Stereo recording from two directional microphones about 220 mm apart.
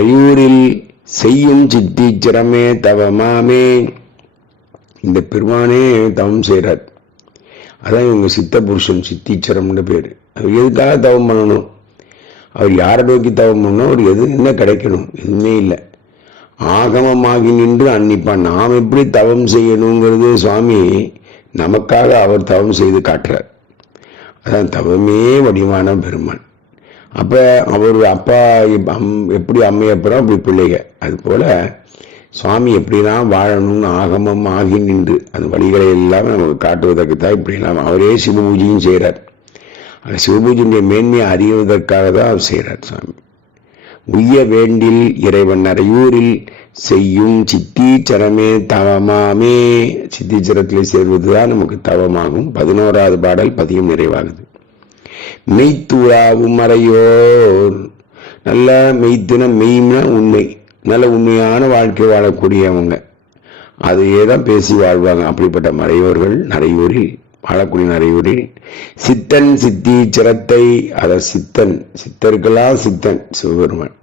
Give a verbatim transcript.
மயூரில் செய்யும் சித்தீச்சரமே தவமாமே. இந்த பெருமானே தவம் செய்கிறார். அதான் இவங்க சித்த புருஷன், சித்தீச்சரம்னு பேர். அவர் எதுக்காக தவம் பண்ணணும்? அவர் யாரை நோக்கி தவம் பண்ணணும்? அவர் எது என்ன கிடைக்கணும்? எதுவுமே இல்லை. ஆகமமாகி நின்று அன்னிப்பான். நாம் எப்படி தவம் செய்யணுங்கிறது சுவாமி நமக்காக அவர் தவம் செய்து காட்டுறார். அதான் தவமே வடிவான பெருமான். அப்போ அவர் அப்பா எப்படி அம்மையப்புறம் அப்படி பிள்ளைங்க. அது போல சுவாமி எப்படிலாம் வாழணும்னு ஆகமம் ஆகி நின்று அந்த வழிகளை எல்லாம் நமக்கு காட்டுவதற்கு தான் இப்படிலாம் அவரே சிவபூஜையும் செய்கிறார். அந்த சிவபூஜையுடைய மேன்மையை அறிவதற்காக தான் அவர் செய்கிறார் சுவாமி. உய்ய வேண்டில் இறைவன் அறையூரில் செய்யும் சித்தீச்சரமே தவமாமே. சித்தீச்சரத்தில் சேர்வதுதான் நமக்கு தவமாகும். பதினோராவது பாடல் பதியம் நிறைவாகுது. மெய்த்தூராவும் அறையோர். நல்ல மெய்த்தின மெய்னா உண்மை, நல்ல உண்மையான வாழ்க்கை வாழக்கூடியவங்க அதையே தான் பேசி வாழ்வாங்க. அப்படிப்பட்ட மறையோர்கள் நரையூரில் வாழக்கூடிய நரையூரில் சித்தன் சித்தீச்சரத்தை, அத சித்தன் சித்தர்களா சித்தன் சிவபெருமான்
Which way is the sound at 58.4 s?
45° left (ahead or behind).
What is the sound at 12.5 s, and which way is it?
A man's voice, 35° left (ahead or behind).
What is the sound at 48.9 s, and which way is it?
Speech, 30° left (ahead or behind).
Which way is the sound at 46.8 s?
40° left (ahead or behind).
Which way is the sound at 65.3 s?
40° left (ahead or behind).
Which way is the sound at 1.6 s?
40° left (ahead or behind).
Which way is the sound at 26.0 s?
30° left (ahead or behind).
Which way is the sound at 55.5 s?
45° left (ahead or behind).